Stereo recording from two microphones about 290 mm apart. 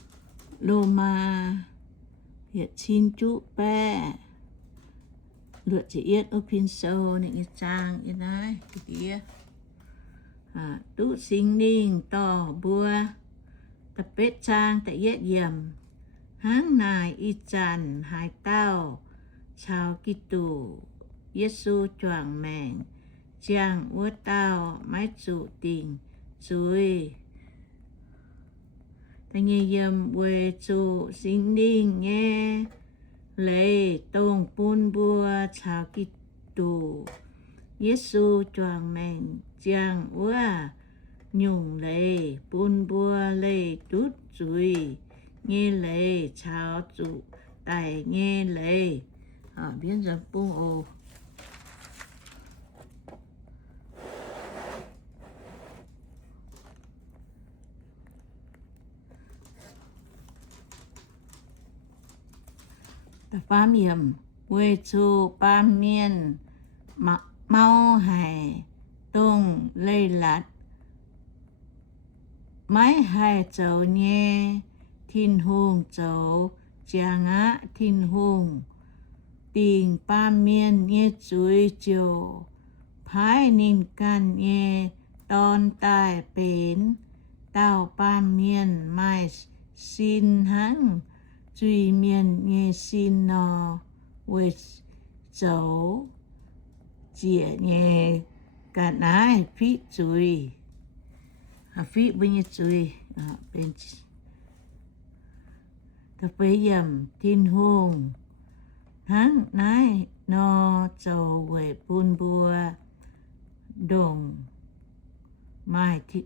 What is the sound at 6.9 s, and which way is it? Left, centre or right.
Speech, left.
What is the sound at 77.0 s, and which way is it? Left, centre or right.
Speech, left.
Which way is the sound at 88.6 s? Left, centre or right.
Left.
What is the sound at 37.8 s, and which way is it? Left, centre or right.
Speech, left.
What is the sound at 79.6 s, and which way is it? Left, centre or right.
Speech, left.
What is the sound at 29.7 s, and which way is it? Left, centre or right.
Speech, left.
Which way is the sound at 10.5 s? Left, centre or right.
Left.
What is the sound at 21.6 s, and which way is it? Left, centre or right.
Speech, left.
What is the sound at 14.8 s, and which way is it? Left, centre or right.
Speech, left.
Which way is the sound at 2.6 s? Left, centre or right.
Left.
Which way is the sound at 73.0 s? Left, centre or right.
Left.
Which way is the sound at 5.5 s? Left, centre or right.
Left.